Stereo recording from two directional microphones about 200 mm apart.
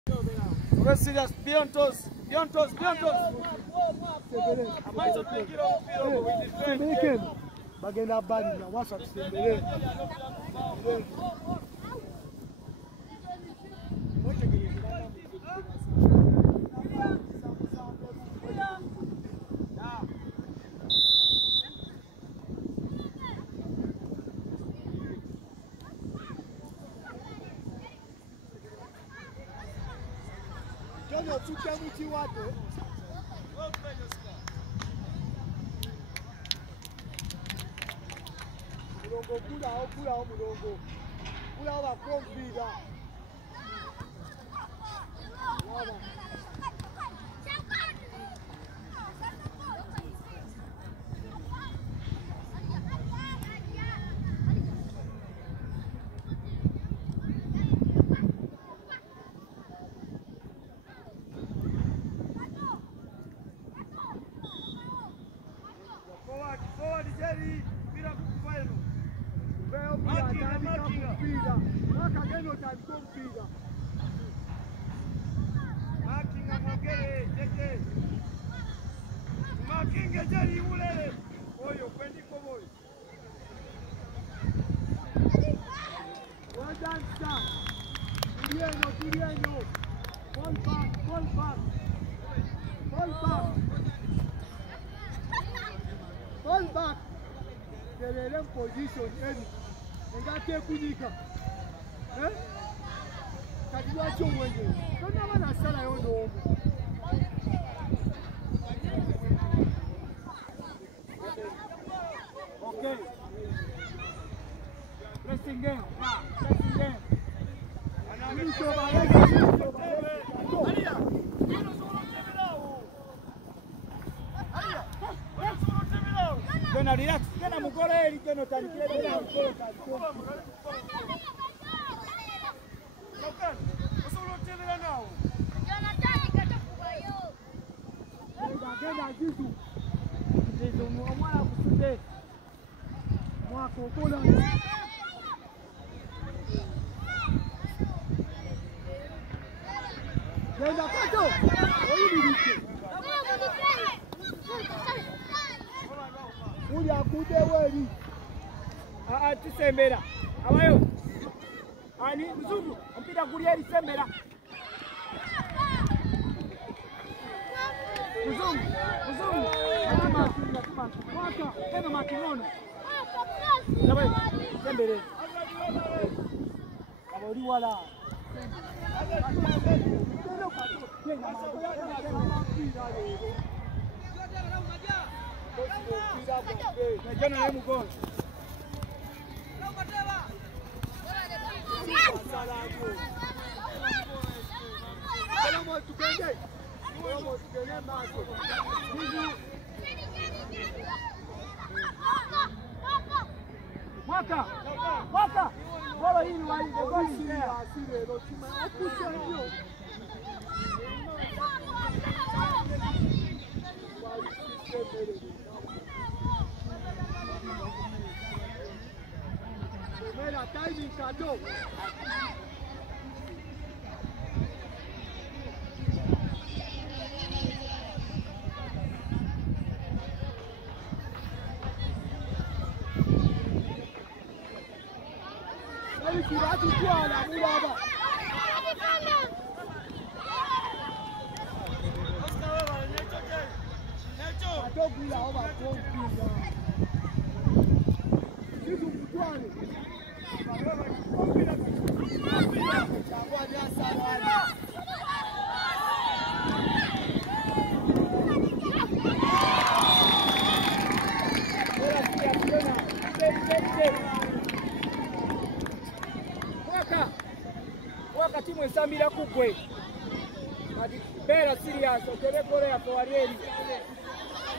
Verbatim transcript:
Progressive serious, beyond toes, beyond toes, beyond toes. Amaizo tunaingia mpira huko with defense. Bagenda bandi na wasa tusembele. Kenya tukia mti wako. Mulongo kula au kula au mulongo. Kula wa konfida. Lava. Position any ngate kunika eh kati wacho mwenye kona bana sala yono okay pressing game pressing game ana mtu bale alia mino solo temelao alia mino solo temelao Gonna relax, gonna mugore ili gonna tanikile bila mugore tanikile. Sokan, usolo tevela nao. Gonna tanika takuwa yo. Genda genda jitu. Jitu mwana kusute. Mwako kola. Genda kato. Oyi bidike. Uya kude weri. Ah tisembera. Abayo. Ani mzungu mpira kulia lisembera. Mzungu, mzungu. Kama kama kama tena makinono. Abayo. Sembere. Abori wala. Jana na mugol. Kama tukende. Kama tukende macho. Mwaka. Mwaka. Bora hili waende goli sile asile ndo chima akucha hiyo. Mera timing kado. Ele tira tu kwa la mulaba. Adogula oba konfida. Siku mtwani. Konfida. Chagua dia sana. Bora pia tena. Waka. Waka timu Samira Kukwe. Bera serious, okele Korea kwa Arieli.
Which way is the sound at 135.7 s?
35° left (ahead or behind).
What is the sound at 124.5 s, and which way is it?
Dog, 5° right (ahead or behind).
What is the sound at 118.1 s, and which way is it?
Speech, 45° left (ahead or behind).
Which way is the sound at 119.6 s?
40° left (ahead or behind).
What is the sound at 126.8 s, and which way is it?
Speech, 40° left (ahead or behind).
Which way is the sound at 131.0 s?
15° right (ahead or behind).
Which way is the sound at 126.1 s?
10° left (ahead or behind).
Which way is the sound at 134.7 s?
40° left (ahead or behind).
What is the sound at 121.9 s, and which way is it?
Boat, 25° right (ahead or behind).